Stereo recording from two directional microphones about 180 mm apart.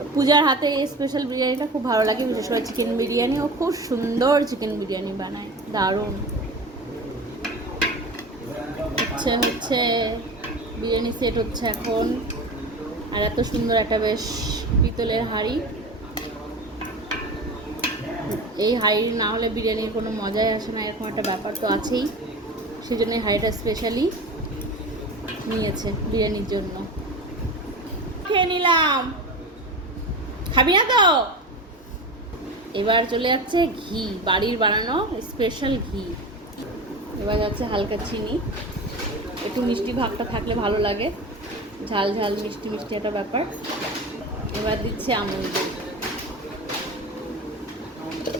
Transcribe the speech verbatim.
পূজার হাতে এই স্পেশাল বিরিয়ানিটা খুব ভালো লাগে, বিশেষ করে চিকেন বিরিয়ানি। ও খুব সুন্দর চিকেন বিরিয়ানি বানায়, দারুণ। হচ্ছে হচ্ছে বিরিয়ানি সেট হচ্ছে এখন। আর এত সুন্দর একটা বেশ পিতলের হাঁড়ি। এই হাঁড়ি না হলে বিরিয়ানির কোনো মজাই আসে না, এরকম একটা ব্যাপার তো আছেই। সেই জন্য এই হাঁড়িটা স্পেশালি নিয়েছে বিরিয়ানির জন্য। খেয়ে নিলাম, খাবি না তো? এবার চলে যাচ্ছে ঘি, বাড়ির বানানো স্পেশাল ঘি। এবার যাচ্ছে হালকা চিনি, একটু মিষ্টি ভাবটা থাকলে ভালো লাগে, ঝাল ঝাল মিষ্টি মিষ্টি একটা ব্যাপার। এবার দিচ্ছে আমুল দুধ।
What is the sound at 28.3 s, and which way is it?
A woman's voice, 25° right (ahead or behind).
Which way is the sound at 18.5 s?
20° right (ahead or behind).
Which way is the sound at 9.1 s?
25° right (ahead or behind).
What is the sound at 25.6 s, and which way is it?
A woman's voice, 25° right (ahead or behind).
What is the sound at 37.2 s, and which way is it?
A woman's voice, 30° right (ahead or behind).